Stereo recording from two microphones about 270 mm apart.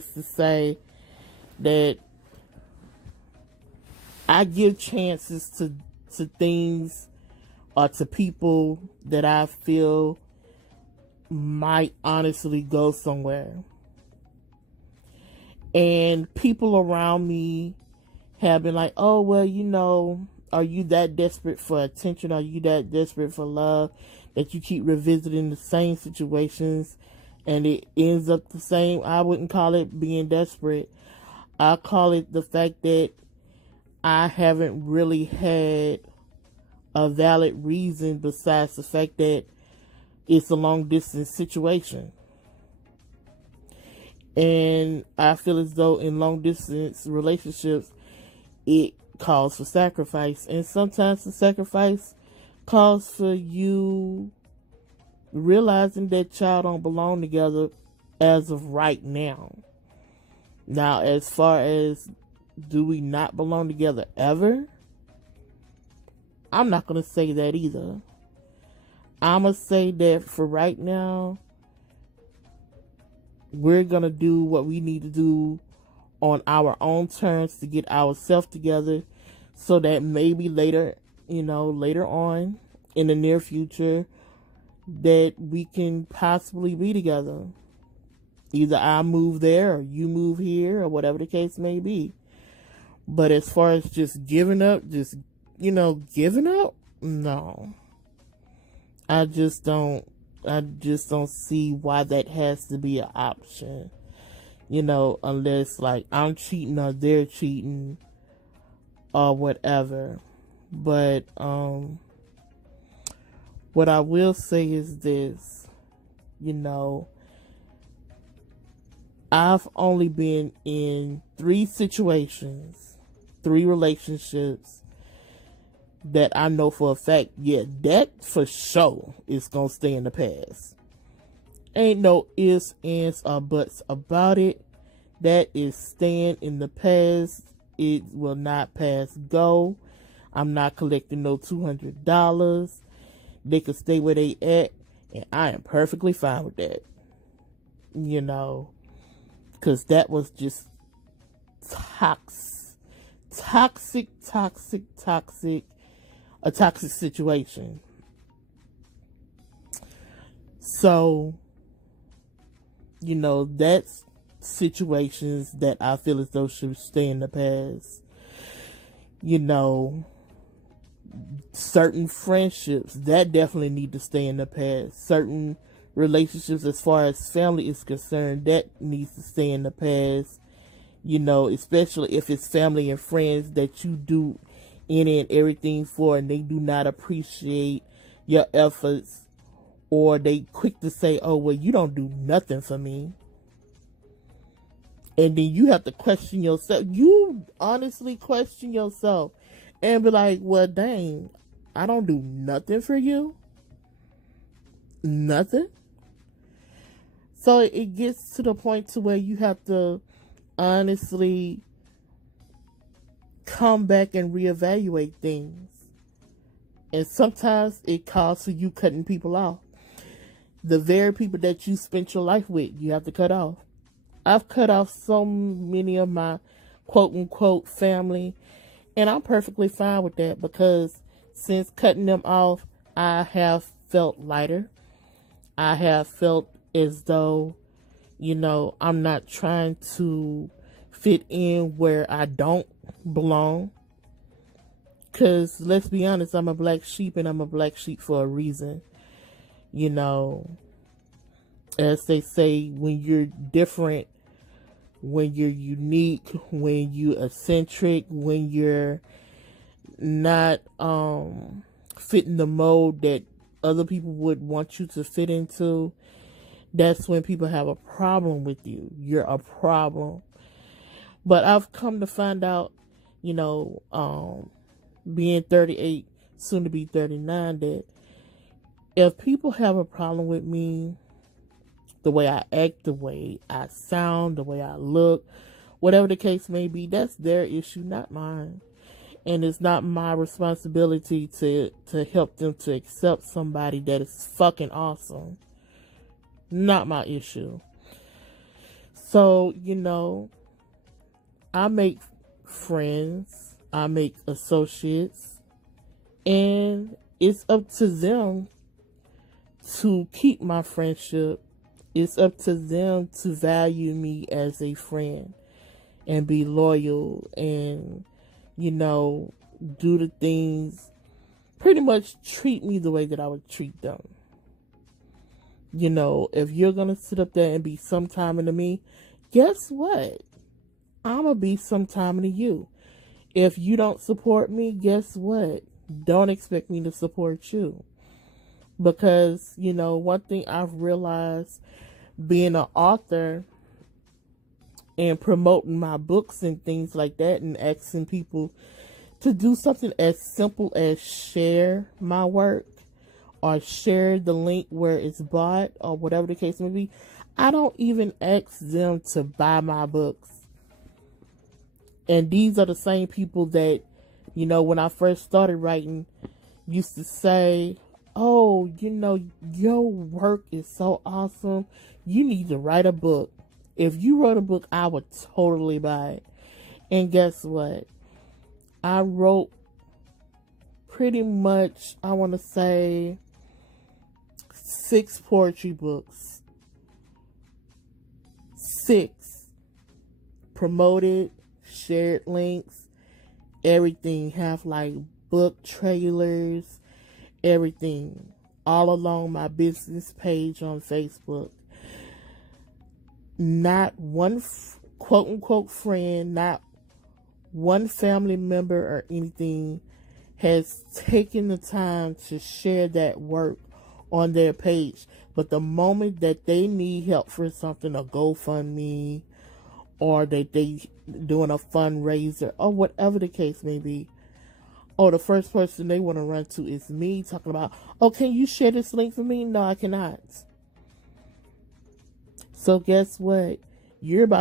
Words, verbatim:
to say that I give chances to, to things or to people that I feel might honestly go somewhere. And people around me have been like, oh, well, you know, are you that desperate for attention? Are you that desperate for love that you keep revisiting the same situations and it ends up the same? I wouldn't call it being desperate. I call it the fact that I haven't really had a valid reason besides the fact that it's a long distance situation. And I feel as though in long distance relationships, it calls for sacrifice. And sometimes the sacrifice calls for you realizing that y'all don't belong together as of right now. Now, as far as do we not belong together ever? I'm not going to say that either. I'm going to say that for right now, we're going to do what we need to do on our own terms to get ourselves together so that maybe later, you know, later on in the near future, that we can possibly be together. Either I move there or you move here or whatever the case may be. But as far as just giving up, just, you know, giving up, no. I just don't, I just don't see why that has to be an option. You know, unless like I'm cheating or they're cheating or whatever. But, um, what I will say is this, you know, I've only been in three situations, three relationships that I know for a fact, yeah, that for sure is going to stay in the past. Ain't no ifs, ands, or buts about it. That is staying in the past. It will not pass go. I'm not collecting no two hundred dollars. They could stay where they at, and I am perfectly fine with that. You know, because that was just toxic, toxic, toxic, toxic, a toxic situation. So, you know, that's situations that I feel as though should stay in the past. You know, certain friendships that definitely need to stay in the past. Certain relationships as far as family is concerned, that needs to stay in the past. You know, especially if it's family and friends that you do any and everything for, and they do not appreciate your efforts, or they quick to say, oh, well, you don't do nothing for me. And then you have to question yourself. You honestly question yourself and be like, well, dang, I don't do nothing for you. Nothing. So it gets to the point to where you have to honestly come back and reevaluate things. And sometimes it calls for you cutting people off. The very people that you spent your life with, you have to cut off. I've cut off so many of my quote unquote family, and I'm perfectly fine with that, because since cutting them off, I have felt lighter. I have felt as though, you know, I'm not trying to fit in where I don't belong. Because let's be honest, I'm a black sheep, and I'm a black sheep for a reason. You know, as they say, when you're different, when you're unique, when you're eccentric, when you're not um, fitting the mold that other people would want you to fit into, that's when people have a problem with you. You're a problem. But I've come to find out, you know, um, being thirty-eight, soon to be thirty-nine, that if people have a problem with me, the way I act, the way I sound, the way I look, whatever the case may be, that's their issue, not mine. And it's not my responsibility to, to help them to accept somebody that is fucking awesome. Not my issue. So, you know, I make friends, I make associates, and it's up to them to keep my friendship. It's up to them to value me as a friend and be loyal and, you know, do the things, pretty much treat me the way that I would treat them. You know, if you're going to sit up there and be sometime into me, guess what? I'm going to be sometime into you. If you don't support me, guess what? Don't expect me to support you. Because, you know, one thing I've realized being an author and promoting my books and things like that, and asking people to do something as simple as share my work or share the link where it's bought or whatever the case may be. I don't even ask them to buy my books. And these are the same people that, you know, when I first started writing, used to say, oh, you know, your work is so awesome. You need to write a book. If you wrote a book, I would totally buy it. And guess what? I wrote pretty much, I want to say, six poetry books. Six. Promoted, shared links, everything. Have like book trailers, everything. All along my business page on Facebook. Not one f- quote unquote friend, not one family member or anything has taken the time to share that work on their page. But the moment that they need help for something, a GoFundMe, or that they doing a fundraiser, or whatever the case may be, oh, the first person they want to run to is me, talking about, oh, can you share this link for me? No, I cannot. So guess what? You're about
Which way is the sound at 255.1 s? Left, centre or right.
Right.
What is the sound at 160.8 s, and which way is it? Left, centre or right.
Speech, right.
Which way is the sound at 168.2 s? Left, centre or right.
Right.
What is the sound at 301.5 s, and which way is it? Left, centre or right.
Speech, right.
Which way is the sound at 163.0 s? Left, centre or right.
Right.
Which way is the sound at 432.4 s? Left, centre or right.
Right.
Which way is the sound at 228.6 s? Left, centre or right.
Right.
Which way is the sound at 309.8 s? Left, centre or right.
Right.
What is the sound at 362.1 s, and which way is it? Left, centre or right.
Speech, right.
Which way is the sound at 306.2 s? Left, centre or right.
Right.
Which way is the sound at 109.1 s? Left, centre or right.
Right.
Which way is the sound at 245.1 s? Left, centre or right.
Right.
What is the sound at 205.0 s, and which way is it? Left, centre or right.
Speech, right.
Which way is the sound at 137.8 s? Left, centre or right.
Right.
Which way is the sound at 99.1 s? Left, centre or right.
Right.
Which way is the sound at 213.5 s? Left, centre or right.
Right.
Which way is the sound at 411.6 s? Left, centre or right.
Right.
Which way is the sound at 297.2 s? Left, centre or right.
Right.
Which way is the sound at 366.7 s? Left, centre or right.
Right.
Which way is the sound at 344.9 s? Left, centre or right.
Right.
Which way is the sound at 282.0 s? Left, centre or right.
Right.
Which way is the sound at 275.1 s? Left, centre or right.
Right.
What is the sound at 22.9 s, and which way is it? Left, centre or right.
Speech, right.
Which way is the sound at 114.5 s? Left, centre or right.
Right.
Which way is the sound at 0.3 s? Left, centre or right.
Centre.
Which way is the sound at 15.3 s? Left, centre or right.
Right.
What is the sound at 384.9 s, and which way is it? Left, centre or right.
A woman's voice, right.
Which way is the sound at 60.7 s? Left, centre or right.
Right.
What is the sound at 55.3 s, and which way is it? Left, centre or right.
Speech, right.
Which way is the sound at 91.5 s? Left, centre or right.
Right.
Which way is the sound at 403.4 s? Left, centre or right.
Right.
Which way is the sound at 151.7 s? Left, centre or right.
Right.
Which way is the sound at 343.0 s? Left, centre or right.
Right.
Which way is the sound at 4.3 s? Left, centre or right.
Right.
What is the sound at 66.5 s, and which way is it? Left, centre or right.
Speech, right.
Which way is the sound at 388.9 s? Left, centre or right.
Right.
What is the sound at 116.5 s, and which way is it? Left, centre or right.
Speech, right.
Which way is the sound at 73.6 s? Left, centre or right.
Right.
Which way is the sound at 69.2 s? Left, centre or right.
Right.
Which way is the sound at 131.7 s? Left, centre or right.
Right.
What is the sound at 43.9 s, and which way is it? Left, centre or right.
Speech, right.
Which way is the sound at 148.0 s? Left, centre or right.
Right.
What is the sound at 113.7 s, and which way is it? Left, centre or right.
Speech, right.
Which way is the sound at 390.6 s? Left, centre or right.
Right.